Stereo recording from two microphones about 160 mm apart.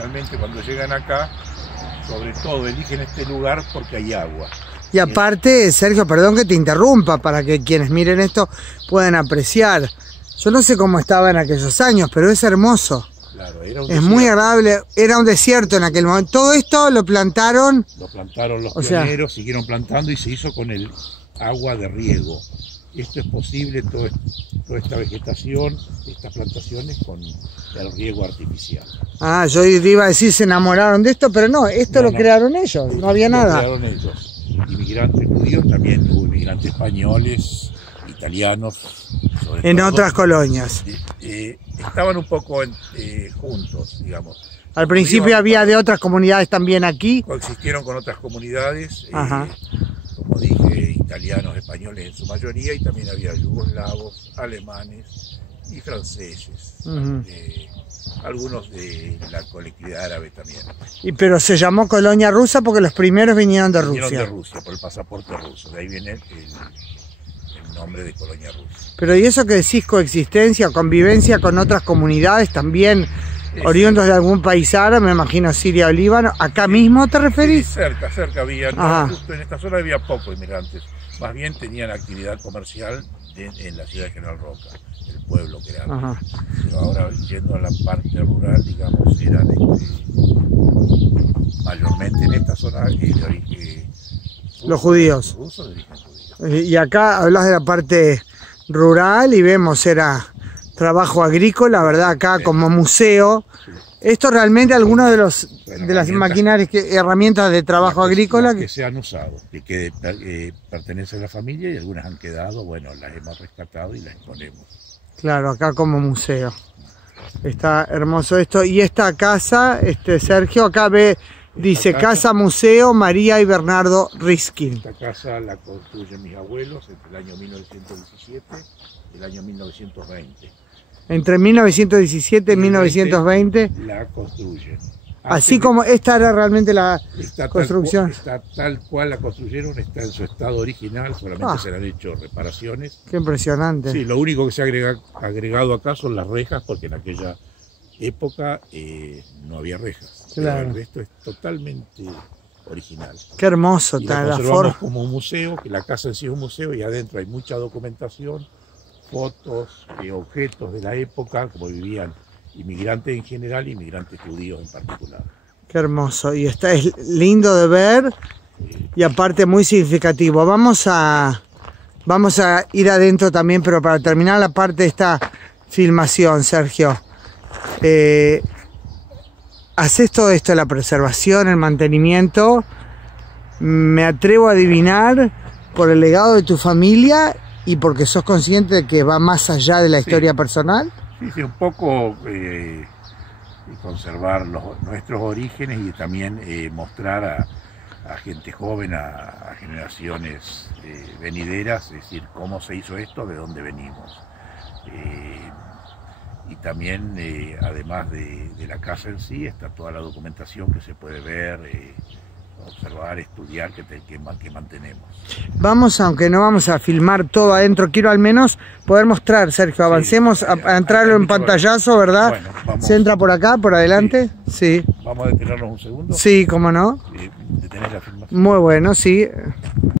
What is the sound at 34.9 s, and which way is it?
Speech, 80° left.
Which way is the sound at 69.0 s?
5° left (ahead or behind).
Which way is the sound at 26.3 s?
55° left (ahead or behind).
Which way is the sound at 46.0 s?
5° left (ahead or behind).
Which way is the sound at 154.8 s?
50° right (ahead or behind).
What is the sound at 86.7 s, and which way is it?
Speech, 25° left (ahead or behind).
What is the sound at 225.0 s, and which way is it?
Speech, 15° right (ahead or behind).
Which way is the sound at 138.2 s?
90° right.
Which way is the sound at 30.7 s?
Centre (ahead or behind).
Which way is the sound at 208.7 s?
5° right (ahead or behind).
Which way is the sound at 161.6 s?
50° right (ahead or behind).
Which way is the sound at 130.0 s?
50° right (ahead or behind).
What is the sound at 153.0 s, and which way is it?
Speech, 5° left (ahead or behind).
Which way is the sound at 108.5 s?
90° right.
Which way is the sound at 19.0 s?
90° left.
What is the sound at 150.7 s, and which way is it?
Speech, 60° right (ahead or behind).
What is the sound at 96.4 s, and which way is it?
Speech, 10° right (ahead or behind).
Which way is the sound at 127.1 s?
35° right (ahead or behind).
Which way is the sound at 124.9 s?
65° right (ahead or behind).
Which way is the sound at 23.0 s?
90° left.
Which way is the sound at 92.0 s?
Centre (ahead or behind).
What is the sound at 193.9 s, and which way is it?
Speech, 5° right (ahead or behind).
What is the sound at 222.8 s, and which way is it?
Speech, 25° left (ahead or behind).